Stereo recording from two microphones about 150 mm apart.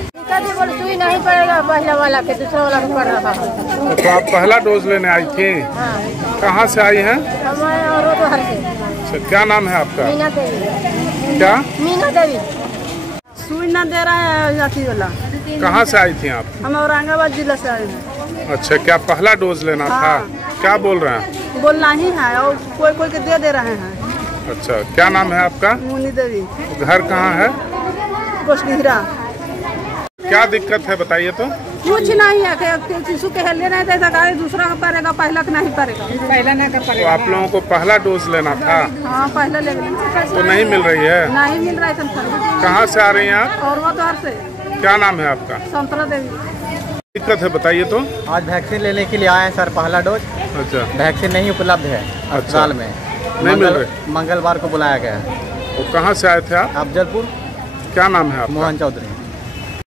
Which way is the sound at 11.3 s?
Centre (ahead or behind).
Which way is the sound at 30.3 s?
Centre (ahead or behind).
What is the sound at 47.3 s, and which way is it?
A man's voice, centre (ahead or behind).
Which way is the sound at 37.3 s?
5° left (ahead or behind).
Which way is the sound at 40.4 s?
Centre (ahead or behind).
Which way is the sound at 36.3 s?
70° right (ahead or behind).